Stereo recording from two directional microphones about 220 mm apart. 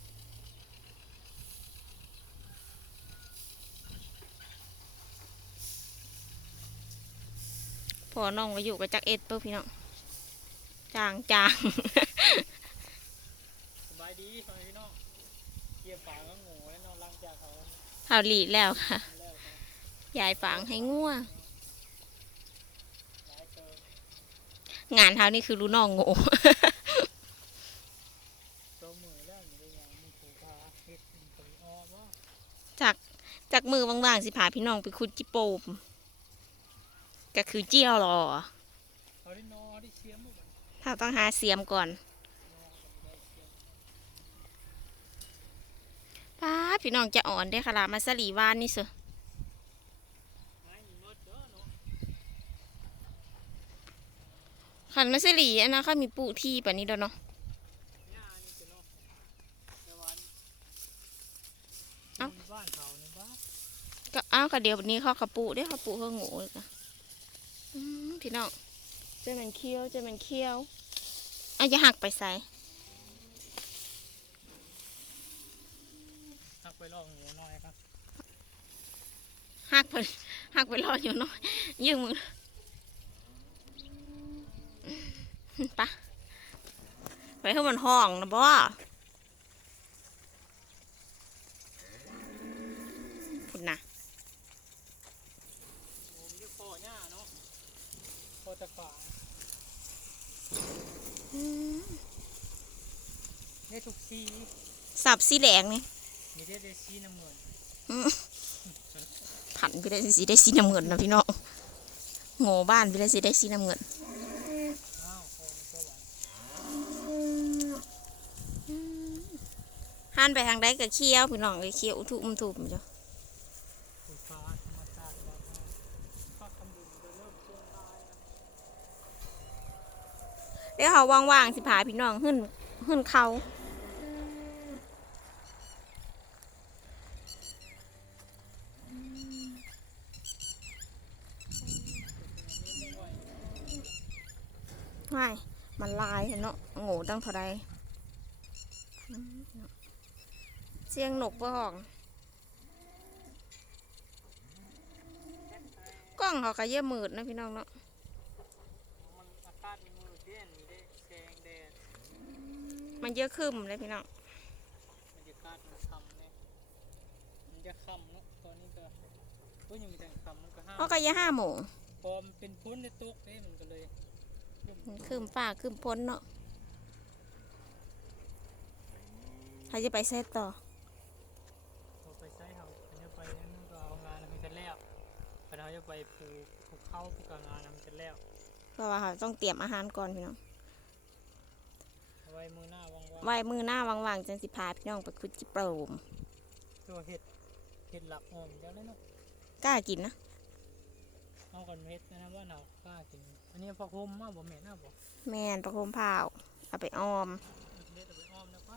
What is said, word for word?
พอน้องก็อยู่กับจักเอ็ดเพิ่พี่น้องจางจางสบายดีพี่น้องเกี่ยวฝางก็งูแล้วนอนล้างจากเขาเขาหลีดแล้วค่ะยายฝางให้งัวงานเท้านี่คือรู้น้องงูจากจากมือบางๆสิพาพี่น้องไปคุดจิโปมก็คือเจียวรอถ้าต้องหาเสียมก่อนป้าพี่น้องจะอ่อนได้ขนาดมาสลีวานนี่สิขันมาสลีอันนั้นเขามีปูที่แบบนี้ด้วยเนาะเอาก็เอากระเดียวแบบนี้เขากระปูได้เขาปูเขางูเลยค่ะพี่น้องเจะมันเคี้ยวเจะมันเคี้ยวเอาจะหักไปใส่หักไปลอกหัวน้อยครับหักไปหักไปลอกหัวน้อยยืมมือปะไปให้มันห้องนะบ่พุ่นนะได้ทุกสีสับสีแดงนี่มีได้ได้สีน้ำเงินผันไปได้สีได้สีน้ำเงินนะพี่น้องโง่บ้านไปได้สีได้สีน้ำเงินหันไปทางใดกับเคี้ยวพี่น้องกับเคี้ยวทุ่มทุ่มจ้ะเดี๋ยวเขาว่างๆสิพาพี่น้องขึ้นขึ้นเขาไม่มันลายเนาะโง่ตั้งเท่าไรเสียงหนกเปล่าห้องกล้องเขาก็เยอะมืดนะพี่น้องเนาะมันเยอะขึ้นเลยพี่น้องมันจะคาดมันคำเนี่ยมันจะคำเนาะตอนนี้ก็ก็ยังมีแต่คำมันก็ห้าเพราะก็ยังห้าโมงพอมันเป็นพ้นในตุ๊กเนี่ยมันก็เลยขึ้นฝ้าขึ้นพ้นเนาะใครจะไปเซตต่อไปใช้เขาจะไปนั่นก็เอางานมันจะแล้วพอเราจะไปผูกผูกเข้าผูกงานมันจะแล้วเพราะว่าเขาต้องเตรียมอาหารก่อนพี่น้องไว้มือหน้าว่างๆจังสิพาพี่น้องไปคุดจิโปมตัวเห็ดเห็ดหลับอมเยอะเลยเนาะกล้ากินนะเอาก่อนเม็ดนะว่าเรากล้ากินอันนี้ปลาโคมมากบ่แม่น่าบ่แม่นปลาโคมเผาเอาไปออมเม็ดเอาไปออมนะป้า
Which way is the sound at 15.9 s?
35° right (ahead or behind).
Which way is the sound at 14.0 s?
20° right (ahead or behind).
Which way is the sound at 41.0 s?
10° right (ahead or behind).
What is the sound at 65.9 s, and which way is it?
Speech, 20° right (ahead or behind).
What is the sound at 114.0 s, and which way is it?
Livestock, 40° right (ahead or behind).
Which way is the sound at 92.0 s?
50° right (ahead or behind).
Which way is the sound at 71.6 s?
25° left (ahead or behind).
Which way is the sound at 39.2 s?
45° right (ahead or behind).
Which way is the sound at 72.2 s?
10° right (ahead or behind).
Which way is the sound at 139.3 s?
20° left (ahead or behind).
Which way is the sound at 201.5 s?
30° right (ahead or behind).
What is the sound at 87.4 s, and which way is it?
Speech, 5° right (ahead or behind).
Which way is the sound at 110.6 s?
30° left (ahead or behind).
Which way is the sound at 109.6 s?
35° left (ahead or behind).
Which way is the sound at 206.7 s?
Centre (ahead or behind).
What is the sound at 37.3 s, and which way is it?
Speech, 5° right (ahead or behind).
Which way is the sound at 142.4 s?
40° right (ahead or behind).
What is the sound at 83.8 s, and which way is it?
Bird, 45° right (ahead or behind).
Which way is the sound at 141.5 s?
45° right (ahead or behind).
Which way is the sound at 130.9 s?
Centre (ahead or behind).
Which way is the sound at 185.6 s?
5° right (ahead or behind).